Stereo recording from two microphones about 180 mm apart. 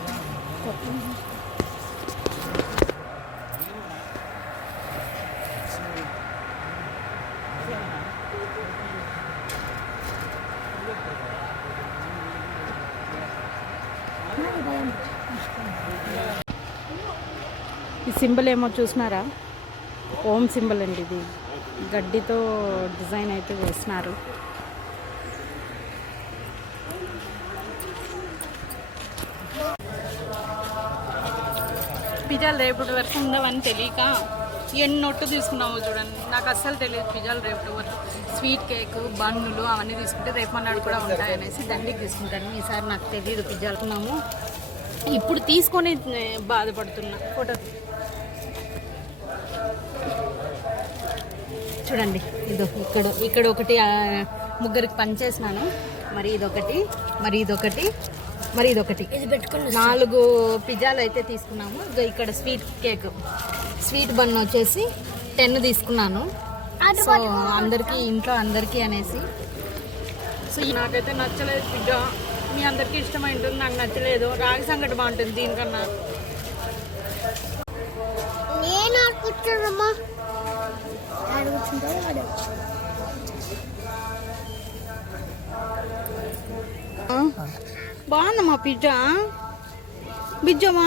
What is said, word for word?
ఈ సింబల్ ఏమో చూసినారా? ఓం సింబల్ అండి. ఇది గడ్డితో డిజైన్ అయితే వేసినారు. పిజ్జాలు రేపటి వరకు ఉండవని తెలియక ఎన్నొట్టు తీసుకున్నాము చూడండి. నాకు అస్సలు తెలియదు పిజ్జాలు రేపటి వరకు. స్వీట్ కేక్, బన్నులు అవన్నీ తీసుకుంటే రేపు మన్నాడు కూడా ఉంటాయనేసి దండికి తీసుకుంటాను. ఈసారి నాకు తెలియదు పిజ్జాలుకున్నాము. ఇప్పుడు తీసుకొని బాధపడుతున్నా. ఫోటో చూడండి. ఇదో ఇక్కడ ఇక్కడ ఒకటి ముగ్గురికి పనిచేసినాను. మరి ఇదొకటి, మరి ఇదొకటి, మరి ఇదొకటి, నాలుగు పిజ్జాలు అయితే తీసుకున్నాము. ఇక్కడ స్వీట్ కేక్, స్వీట్ బన్ వచ్చేసి టెన్ తీసుకున్నాను. సో అందరికీ, ఇంట్లో అందరికీ అనేసి. సో నాకైతే నచ్చలేదు పిజ్జా. మీ అందరికీ ఇష్టమై ఉంటుంది, నాకు నచ్చలేదు. రాగి సంగటి బాగుంటుంది దీనికన్నా. బాగుందమ్మా పిజ్జా. పిజ్జా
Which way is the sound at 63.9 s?
20° right (ahead or behind).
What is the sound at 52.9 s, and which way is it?
Speech, 30° right (ahead or behind).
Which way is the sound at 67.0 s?
15° right (ahead or behind).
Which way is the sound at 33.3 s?
40° left (ahead or behind).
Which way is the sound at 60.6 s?
15° left (ahead or behind).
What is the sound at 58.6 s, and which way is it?
Speech, 15° right (ahead or behind).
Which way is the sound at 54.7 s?
25° left (ahead or behind).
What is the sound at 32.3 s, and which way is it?
A woman's voice, 15° left (ahead or behind).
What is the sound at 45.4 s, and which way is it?
Speech, 15° right (ahead or behind).